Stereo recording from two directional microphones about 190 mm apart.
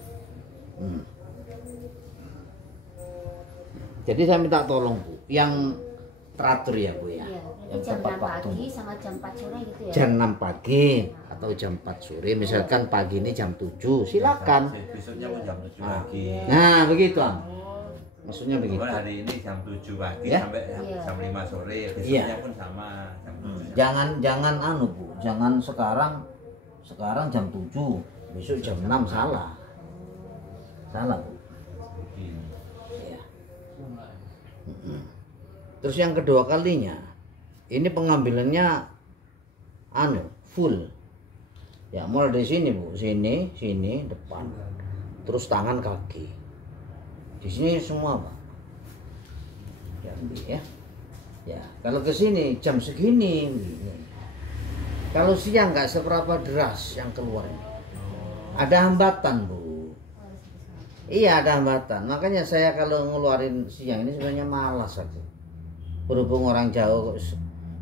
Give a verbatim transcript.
Hmm. Jadi saya minta tolong Bu, yang teratur ya Bu ya. Iya, yang jam enam pagi sama jam empat sore gitu ya. Jam enam pagi nah. atau jam empat sore, misalkan pagi ini jam tujuh, silakan. Besoknya mau jam tujuh nah. pagi. Nah, begitu Am. Maksudnya begitu. Hari ini jam tujuh pagi ya? Sampai iya. jam lima sore, besoknya iya. pun sama jam tujuh. Jangan jangan anu Bu, jangan sekarang sekarang jam tujuh, besok jam enam salah. Salah Bu. Ya. Terus yang kedua kalinya, ini pengambilannya anu full. Ya, mulai dari sini Bu, sini, sini, depan. Terus tangan kaki. Di sini semua Pak. Ya, ya. Kalau ke sini jam segini, begini. Kalau siang nggak seberapa deras yang keluar. Ada hambatan Bu. Iya ada hambatan. Makanya saya kalau ngeluarin siang ini sebenarnya malas aja. Berhubung orang jauh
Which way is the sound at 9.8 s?
45° right (ahead or behind).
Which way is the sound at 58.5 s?
50° right (ahead or behind).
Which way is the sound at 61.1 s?
50° right (ahead or behind).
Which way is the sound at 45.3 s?
50° right (ahead or behind).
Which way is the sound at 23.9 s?
40° right (ahead or behind).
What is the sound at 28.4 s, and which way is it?
Speech, 45° right (ahead or behind).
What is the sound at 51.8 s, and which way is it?
A man's voice, 55° right (ahead or behind).